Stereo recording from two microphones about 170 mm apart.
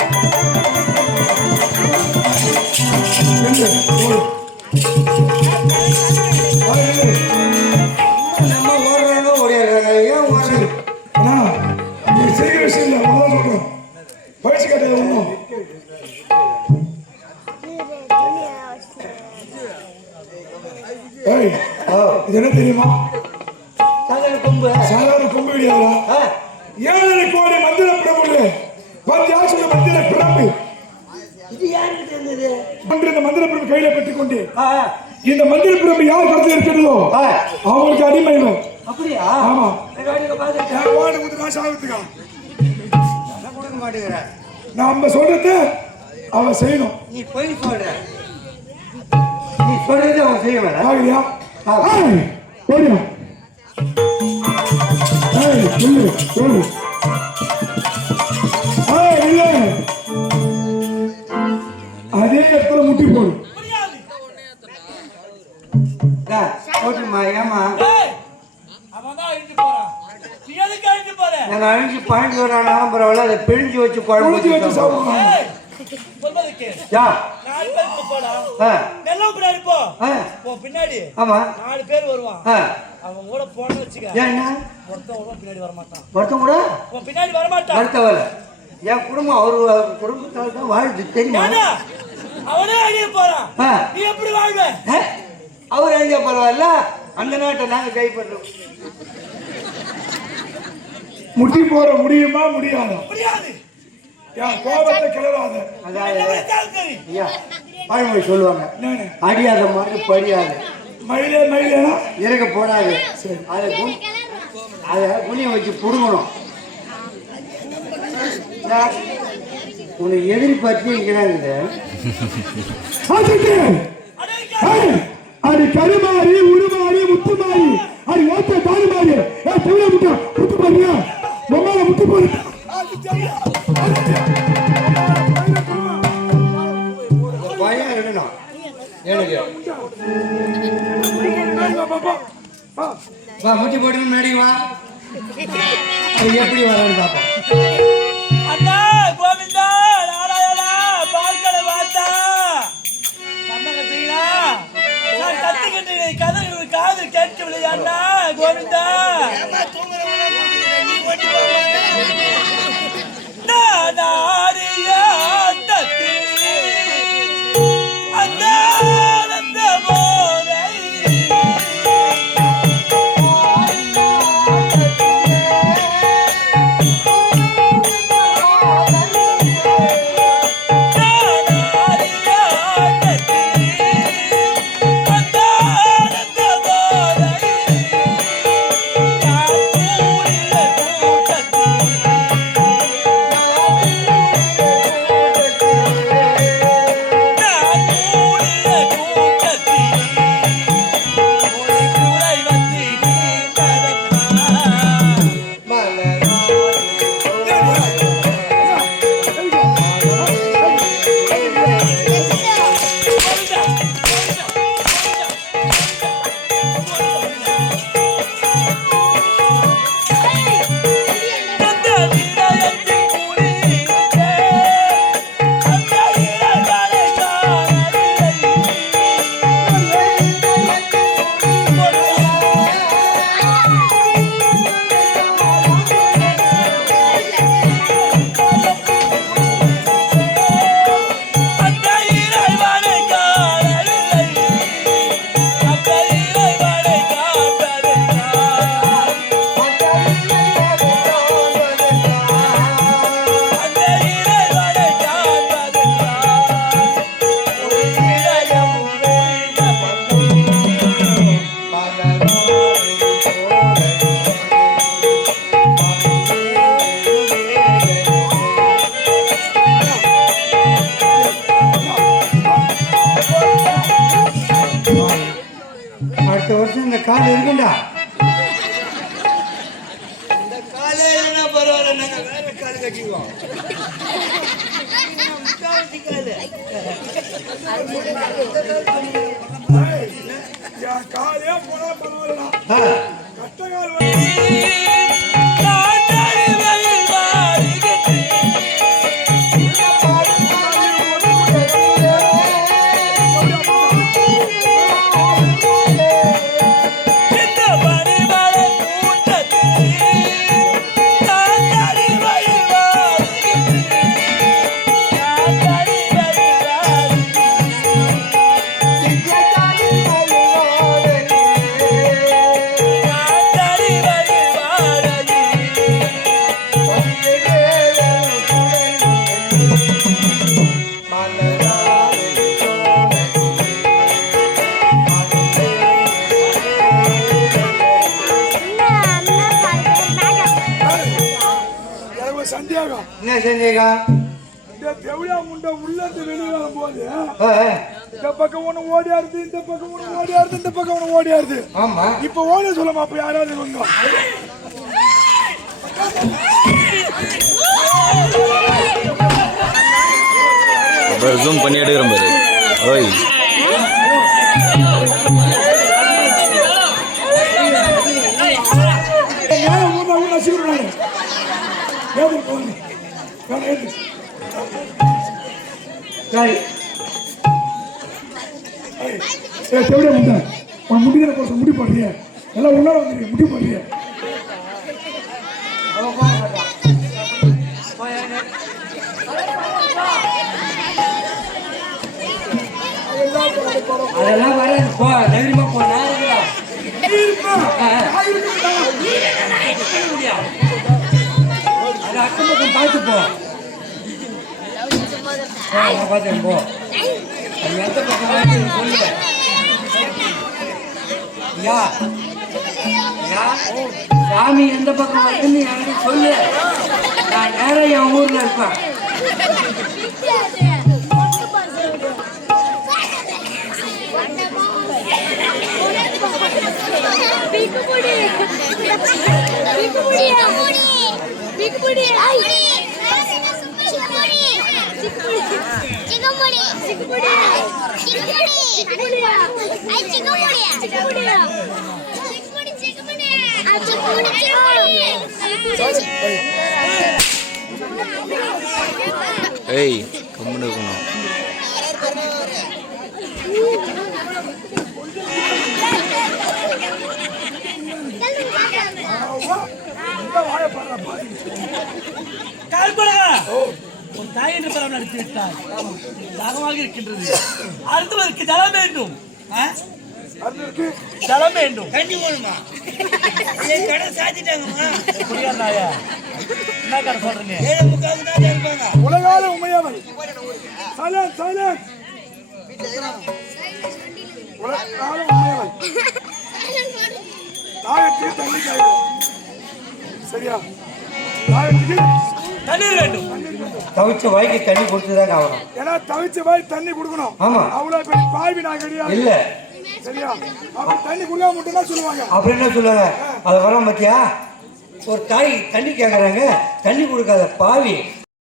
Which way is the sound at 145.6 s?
40° right (ahead or behind).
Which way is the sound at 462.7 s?
55° left (ahead or behind).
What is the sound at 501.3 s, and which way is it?
Speech, 30° right (ahead or behind).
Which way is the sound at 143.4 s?
55° left (ahead or behind).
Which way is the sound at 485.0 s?
10° right (ahead or behind).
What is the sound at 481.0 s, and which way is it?
Speech, 10° right (ahead or behind).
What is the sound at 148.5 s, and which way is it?
Music, 10° left (ahead or behind).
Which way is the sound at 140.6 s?
50° right (ahead or behind).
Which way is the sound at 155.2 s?
15° left (ahead or behind).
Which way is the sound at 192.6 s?
45° right (ahead or behind).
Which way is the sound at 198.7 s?
30° right (ahead or behind).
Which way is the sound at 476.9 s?
5° left (ahead or behind).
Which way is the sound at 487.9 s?
20° right (ahead or behind).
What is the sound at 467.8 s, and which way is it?
A man's voice, 25° left (ahead or behind).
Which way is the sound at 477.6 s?
55° right (ahead or behind).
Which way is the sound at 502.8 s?
35° left (ahead or behind).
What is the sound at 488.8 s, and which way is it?
Music, 75° right (ahead or behind).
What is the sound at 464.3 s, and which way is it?
Speech, 55° left (ahead or behind).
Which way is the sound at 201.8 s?
40° right (ahead or behind).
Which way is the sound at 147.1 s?
35° right (ahead or behind).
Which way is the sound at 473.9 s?
60° right (ahead or behind).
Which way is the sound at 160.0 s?
45° right (ahead or behind).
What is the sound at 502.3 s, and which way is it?
Speech, 50° left (ahead or behind).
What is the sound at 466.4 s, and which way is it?
A man's voice, 30° left (ahead or behind).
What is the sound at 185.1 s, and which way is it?
Music, 5° left (ahead or behind).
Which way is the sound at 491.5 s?
10° right (ahead or behind).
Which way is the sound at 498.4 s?
10° right (ahead or behind).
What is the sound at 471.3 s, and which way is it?
Speech, 5° left (ahead or behind).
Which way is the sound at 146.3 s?
45° left (ahead or behind).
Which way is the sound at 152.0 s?
15° left (ahead or behind).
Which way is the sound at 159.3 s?
70° right (ahead or behind).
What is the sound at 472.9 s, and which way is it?
Speech, 50° left (ahead or behind).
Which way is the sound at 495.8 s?
15° right (ahead or behind).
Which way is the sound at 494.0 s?
40° left (ahead or behind).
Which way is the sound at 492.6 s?
15° left (ahead or behind).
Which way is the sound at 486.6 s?
40° right (ahead or behind).